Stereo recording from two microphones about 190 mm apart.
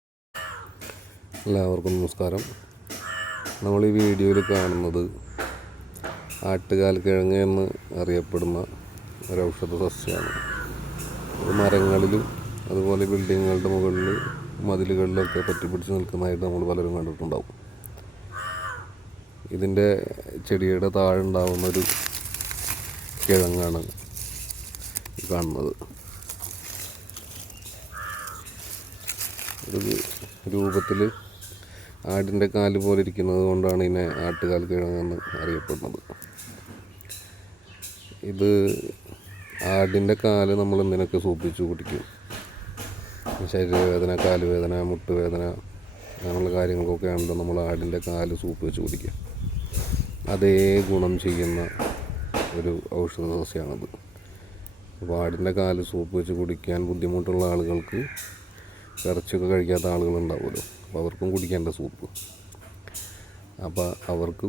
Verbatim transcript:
എല്ലാവർക്കും നമസ്കാരം. നമ്മൾ ഈ വീഡിയോയിൽ കാണുന്നത് ആട്ടുകാൽക്കിഴങ്ങ് എന്ന് അറിയപ്പെടുന്ന ഒരു ഔഷധ സസ്യമാണ്. അത് മരങ്ങളിലും അതുപോലെ ബിൽഡിങ്ങുകളുടെ മുകളിൽ മതിലുകളിലൊക്കെ പറ്റിപ്പിടിച്ച് നിൽക്കുന്നതായിട്ട് നമ്മൾ പലരും കണ്ടിട്ടുണ്ടാവും. ഇതിൻ്റെ ചെടിയുടെ താഴുണ്ടാവുന്നൊരു കിഴങ്ങാണ് കാണുന്നത്. ഒരു രൂപത്തിൽ ആടിൻ്റെ കാല് പോലെ ഇരിക്കുന്നത് കൊണ്ടാണ് ഇതിനെ ആട്ടുകാൽ കിഴങ്ങെന്ന് അറിയപ്പെടുന്നത്. ഇത് ആടിൻ്റെ കാല് നമ്മൾ എന്തിനൊക്കെ സൂപ്പിച്ച് കുടിക്കും. ശരീരവേദന, കാലുവേദന, മുട്ടുവേദന അങ്ങനെയുള്ള കാര്യങ്ങൾക്കൊക്കെ ആണല്ലോ നമ്മൾ ആടിൻ്റെ കാല് സൂപ്പ് വെച്ച് കുടിക്കുക. അതേ ഗുണം ചെയ്യുന്ന ഒരു ഔഷധ സസ്യമാണത്. അപ്പോൾ ആടിൻ്റെ കാല് സൂപ്പ് വെച്ച് കുടിക്കാൻ ബുദ്ധിമുട്ടുള്ള ആളുകൾക്ക്, ഇറച്ചിയൊക്കെ കഴിക്കാത്ത ആളുകളുണ്ടാവുമല്ലോ, അപ്പോൾ അവർക്കും കുടിക്കേണ്ട സൂപ്പ്. അപ്പോൾ അവർക്ക്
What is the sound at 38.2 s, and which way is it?
Speech, 5° left (ahead or behind).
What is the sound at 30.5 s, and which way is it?
A man's voice, 10° left (ahead or behind).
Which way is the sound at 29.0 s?
10° left (ahead or behind).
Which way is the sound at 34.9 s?
20° left (ahead or behind).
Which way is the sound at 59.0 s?
10° left (ahead or behind).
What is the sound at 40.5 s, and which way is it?
A man's voice, 15° left (ahead or behind).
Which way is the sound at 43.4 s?
5° left (ahead or behind).